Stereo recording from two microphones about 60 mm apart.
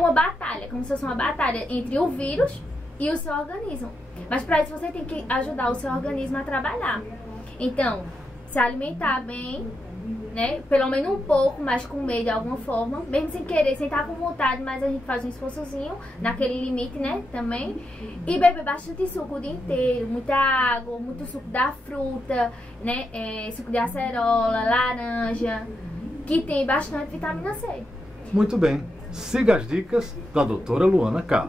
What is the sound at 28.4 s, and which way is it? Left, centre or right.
Speech, centre.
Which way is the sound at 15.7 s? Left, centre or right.
Left.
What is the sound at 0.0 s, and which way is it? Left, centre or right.
A woman's voice, centre.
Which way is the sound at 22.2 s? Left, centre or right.
Left.